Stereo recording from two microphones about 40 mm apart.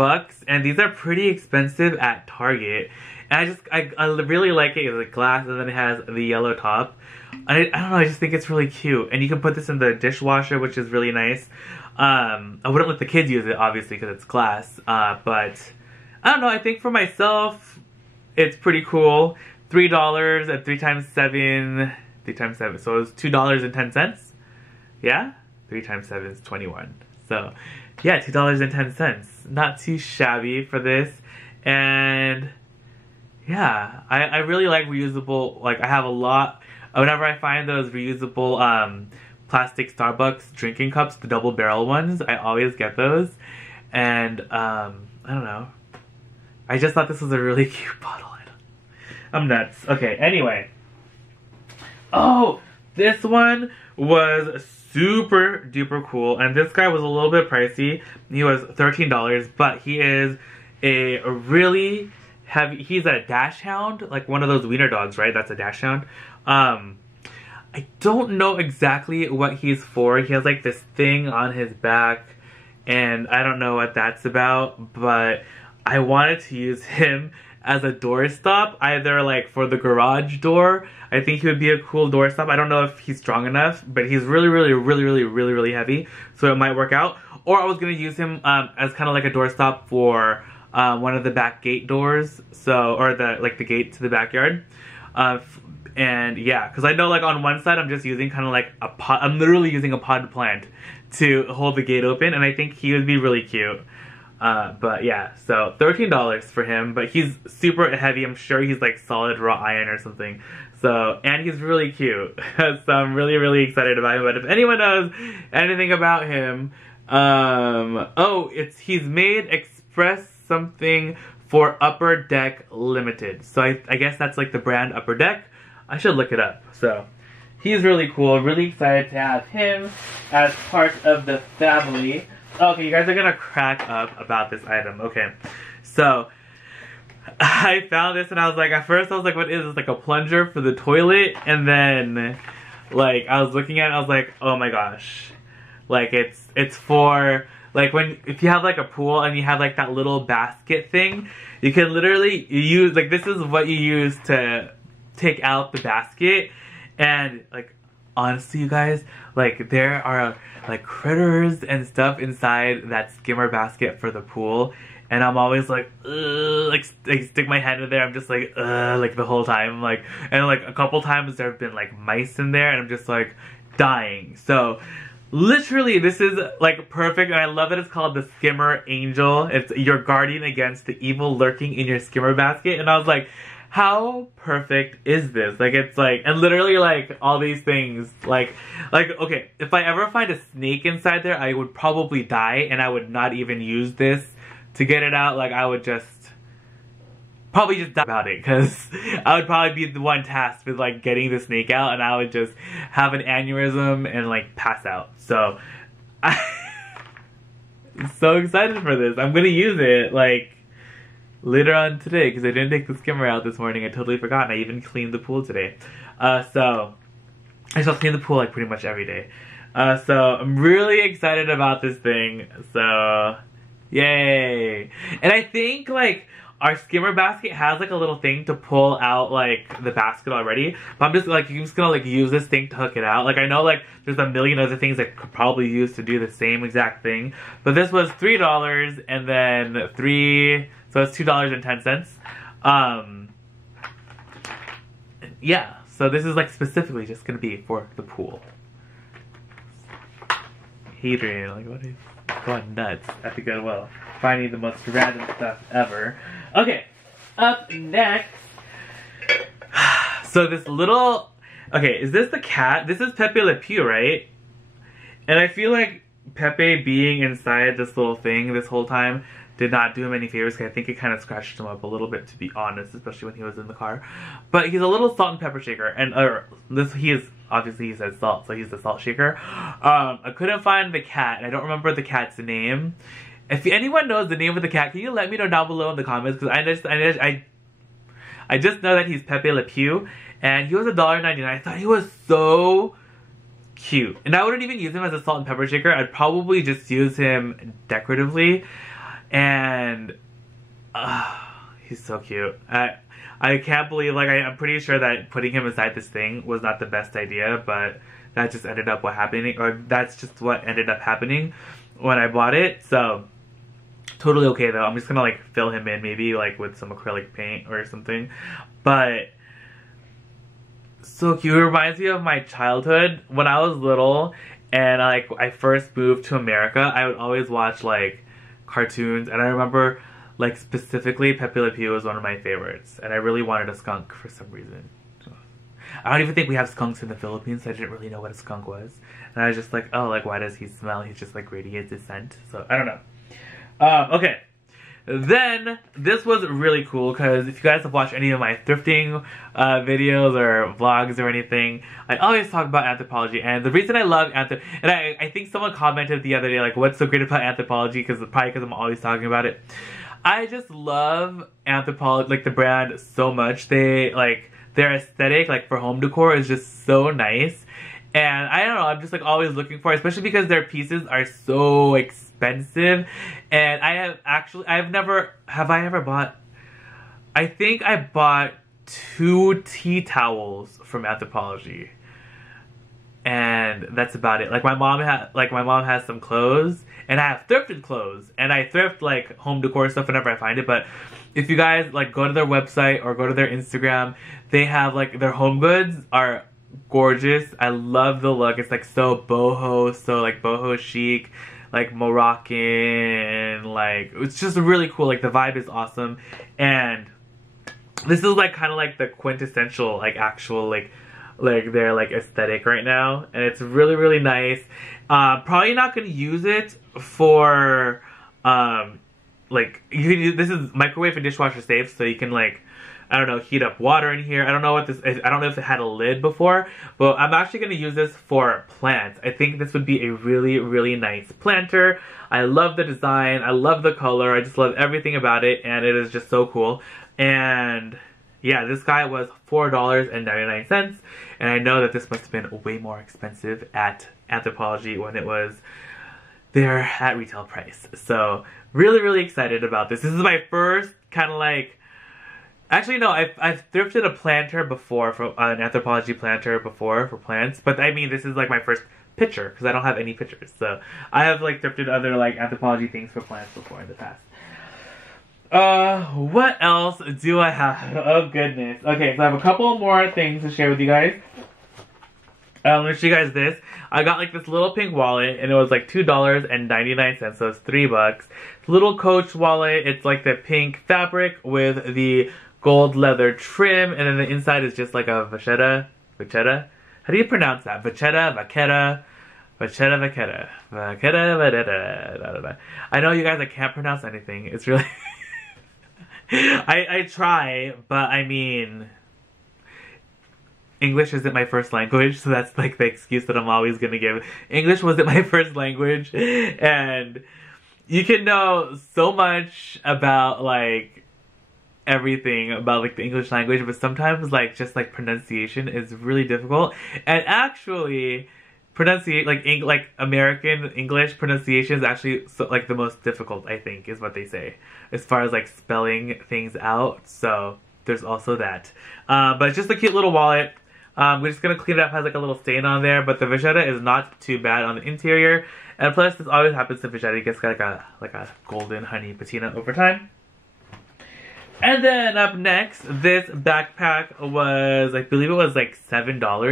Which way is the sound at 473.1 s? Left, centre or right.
Centre.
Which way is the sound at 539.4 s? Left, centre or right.
Centre.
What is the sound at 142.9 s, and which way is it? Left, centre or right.
Speech, centre.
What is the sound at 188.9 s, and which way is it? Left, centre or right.
Speech, centre.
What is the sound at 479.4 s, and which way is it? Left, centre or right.
Speech, centre.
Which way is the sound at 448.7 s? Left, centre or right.
Right.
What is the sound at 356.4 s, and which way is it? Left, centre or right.
Speech, centre.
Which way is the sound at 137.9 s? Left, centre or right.
Centre.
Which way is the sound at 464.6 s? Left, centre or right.
Left.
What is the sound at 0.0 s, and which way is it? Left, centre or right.
A man's voice, centre.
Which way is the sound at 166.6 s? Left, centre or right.
Centre.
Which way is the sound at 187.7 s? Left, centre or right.
Right.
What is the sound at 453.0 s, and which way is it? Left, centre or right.
Speech, centre.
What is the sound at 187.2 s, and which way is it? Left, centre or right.
Speech, right.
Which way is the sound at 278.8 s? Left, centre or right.
Right.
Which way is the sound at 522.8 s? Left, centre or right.
Centre.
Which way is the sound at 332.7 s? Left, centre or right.
Centre.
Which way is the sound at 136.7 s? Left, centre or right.
Centre.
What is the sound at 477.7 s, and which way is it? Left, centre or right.
Speech, right.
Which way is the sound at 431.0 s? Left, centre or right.
Centre.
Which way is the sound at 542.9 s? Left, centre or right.
Centre.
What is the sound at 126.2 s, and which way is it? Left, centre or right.
Speech, centre.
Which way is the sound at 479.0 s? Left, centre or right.
Centre.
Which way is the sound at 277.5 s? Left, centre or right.
Centre.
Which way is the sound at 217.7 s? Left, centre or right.
Centre.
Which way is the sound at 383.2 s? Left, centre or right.
Centre.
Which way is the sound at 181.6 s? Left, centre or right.
Centre.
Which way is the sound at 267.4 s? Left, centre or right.
Centre.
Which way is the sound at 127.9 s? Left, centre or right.
Left.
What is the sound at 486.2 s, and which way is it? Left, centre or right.
Speech, centre.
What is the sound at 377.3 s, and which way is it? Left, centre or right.
Speech, centre.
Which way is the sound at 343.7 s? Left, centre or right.
Left.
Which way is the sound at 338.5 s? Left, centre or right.
Centre.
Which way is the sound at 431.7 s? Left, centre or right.
Centre.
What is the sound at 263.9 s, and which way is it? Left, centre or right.
A man's voice, centre.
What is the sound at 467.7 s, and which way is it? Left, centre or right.
Speech, left.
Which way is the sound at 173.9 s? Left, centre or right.
Centre.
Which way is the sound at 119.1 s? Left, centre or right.
Centre.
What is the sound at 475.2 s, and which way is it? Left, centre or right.
Speech, centre.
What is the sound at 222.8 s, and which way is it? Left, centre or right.
Speech, centre.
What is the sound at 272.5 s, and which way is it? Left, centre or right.
A man's voice, centre.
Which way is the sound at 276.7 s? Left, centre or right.
Right.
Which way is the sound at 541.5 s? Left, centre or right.
Left.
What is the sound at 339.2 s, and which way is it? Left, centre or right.
Speech, centre.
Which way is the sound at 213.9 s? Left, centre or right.
Centre.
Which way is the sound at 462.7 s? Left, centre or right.
Left.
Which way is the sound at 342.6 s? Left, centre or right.
Centre.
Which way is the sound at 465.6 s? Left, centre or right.
Left.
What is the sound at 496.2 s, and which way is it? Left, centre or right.
Speech, centre.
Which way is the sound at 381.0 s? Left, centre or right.
Centre.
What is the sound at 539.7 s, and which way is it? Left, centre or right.
Speech, left.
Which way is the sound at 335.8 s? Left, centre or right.
Centre.